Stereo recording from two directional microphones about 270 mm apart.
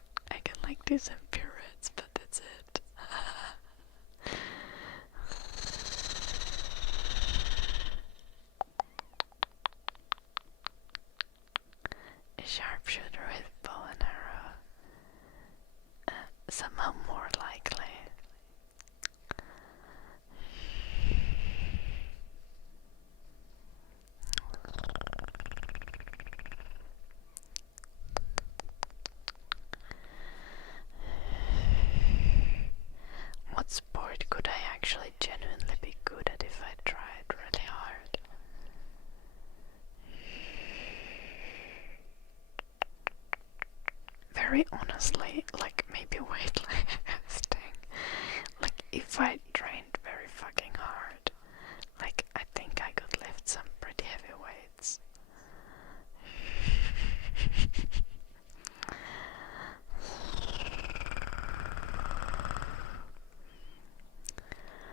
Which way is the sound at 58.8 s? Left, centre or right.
Left.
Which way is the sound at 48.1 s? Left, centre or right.
Left.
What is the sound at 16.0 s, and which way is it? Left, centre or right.
Whispering, left.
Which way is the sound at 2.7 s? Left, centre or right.
Left.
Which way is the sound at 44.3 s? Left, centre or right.
Left.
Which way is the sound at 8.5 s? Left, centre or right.
Left.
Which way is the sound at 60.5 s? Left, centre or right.
Left.